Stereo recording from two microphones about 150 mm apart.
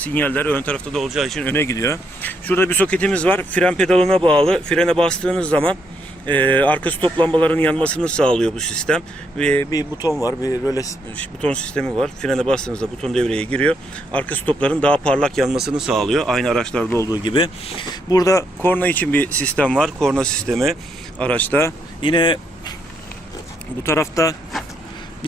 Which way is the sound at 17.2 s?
40° left (ahead or behind).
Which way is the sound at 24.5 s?
Centre (ahead or behind).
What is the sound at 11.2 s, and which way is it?
Speech, 5° left (ahead or behind).